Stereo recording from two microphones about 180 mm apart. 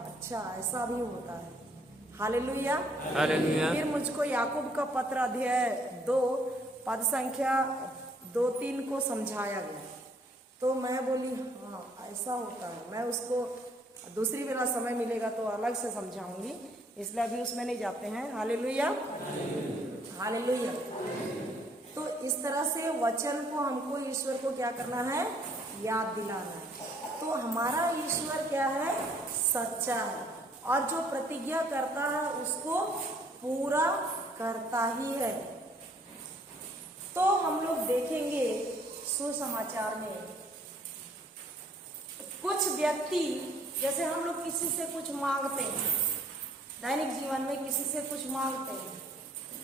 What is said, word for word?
अच्छा, ऐसा भी होता है। Hallelujah hallelujah. फिर मुझको याकूब का पत्र अध्याय दो पद संख्या दो तीन को समझाया गया, तो मैं बोली हाँ ऐसा होता है। मैं उसको दूसरी बेला समय मिलेगा तो अलग से समझाऊंगी, इसलिए अभी उसमें नहीं जाते हैं। Hallelujah hallelujah. तो इस तरह से वचन को हमको ईश्वर को क्या करना है, याद दिलाना है। तो हमारा ईश्वर क्या है, सच्चा है, और जो प्रतिज्ञा करता है उसको पूरा करता ही है। तो हम लोग देखेंगे सुसमाचार में कुछ व्यक्ति, जैसे हम लोग किसी से कुछ मांगते हैं, दैनिक जीवन में किसी से कुछ मांगते हैं,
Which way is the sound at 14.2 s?
15° right (ahead or behind).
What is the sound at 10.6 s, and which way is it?
A man's voice, 20° right (ahead or behind).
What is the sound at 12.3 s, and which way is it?
A man's voice, 15° right (ahead or behind).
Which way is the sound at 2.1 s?
15° right (ahead or behind).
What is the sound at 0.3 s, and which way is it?
A man's voice, 15° right (ahead or behind).